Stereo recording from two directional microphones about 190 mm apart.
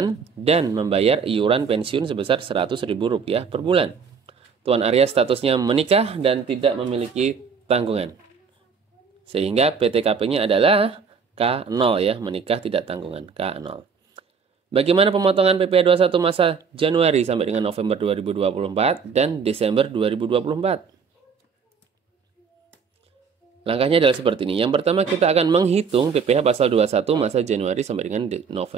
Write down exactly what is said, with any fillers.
dan membayar iuran pensiun sebesar seratus ribu rupiah per bulan. Tuan Arya statusnya menikah dan tidak memiliki tanggungan. Sehingga P T K P-nya adalah K nol ya, menikah tidak tanggungan, K nol. Bagaimana pemotongan P P H dua puluh satu masa Januari sampai dengan November dua ribu dua puluh empat dan Desember dua ribu dua puluh empat? Langkahnya adalah seperti ini. Yang pertama kita akan menghitung P P H pasal dua puluh satu masa Januari sampai dengan November.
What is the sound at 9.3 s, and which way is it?
Speech, 30° right (ahead or behind).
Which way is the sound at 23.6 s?
30° right (ahead or behind).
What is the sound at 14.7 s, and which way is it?
Speech, 30° right (ahead or behind).